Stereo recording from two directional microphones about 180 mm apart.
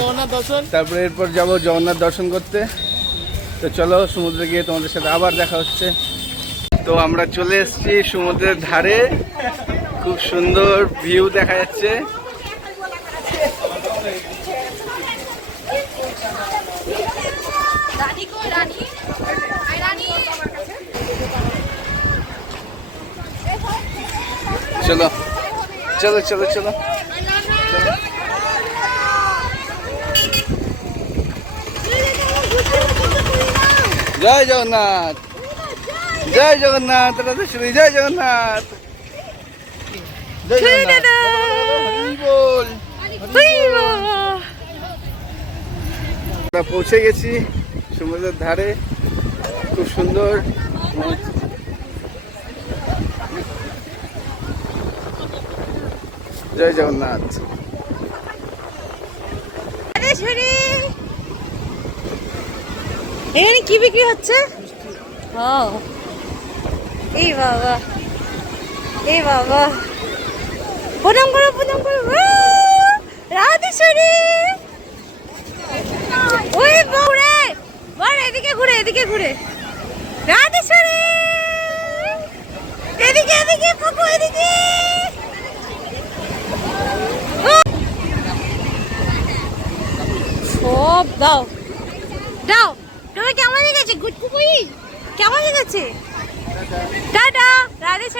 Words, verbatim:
জগন্নাথ দর্শন, তারপরে এরপর যাবো জগন্নাথ দর্শন করতে। তো চলো সমুদ্রে গিয়ে তোমাদের সাথে আবার দেখা হচ্ছে। তো আমরা চলে এসেছি সমুদ্রের ধারে, খুব সুন্দর ভিউ দেখা যাচ্ছে। চলো চলো চলো চলো জয় জগন্নাথ, জয় জগন্নাথ, রাধেশ্বরী, জয় জগন্নাথ, জয় জগন্নাথ, আমরা পৌঁছে গেছি সমুদ্রের ধারে, খুব সুন্দর। জয় জগন্নাথ, এখানে কি বিক্রি হচ্ছে? এই বাবা, এই বাবা, প্রণাম করো, প্রণাম করো, রাধেশ্বরী। ওই ঘুরে বল, এদিকে ঘুরে, এদিকে ঘুরে, রাধেশ্বরী, এদিকে এদিকে পাপু, এদিকে। সব দাও দাও। তুমি কেমন লেগেছে গুচ্ছু বই? কেমন লেগেছে? টাটা, রাধেশ্বরী।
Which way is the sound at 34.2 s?
35° left (ahead or behind).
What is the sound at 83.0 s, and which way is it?
Speech, 5° left (ahead or behind).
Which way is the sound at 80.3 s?
5° left (ahead or behind).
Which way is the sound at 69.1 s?
15° left (ahead or behind).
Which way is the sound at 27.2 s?
60° left (ahead or behind).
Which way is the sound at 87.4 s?
Centre (ahead or behind).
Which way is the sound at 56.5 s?
15° left (ahead or behind).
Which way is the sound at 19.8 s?
20° left (ahead or behind).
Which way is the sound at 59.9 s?
15° left (ahead or behind).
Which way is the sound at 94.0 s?
55° left (ahead or behind).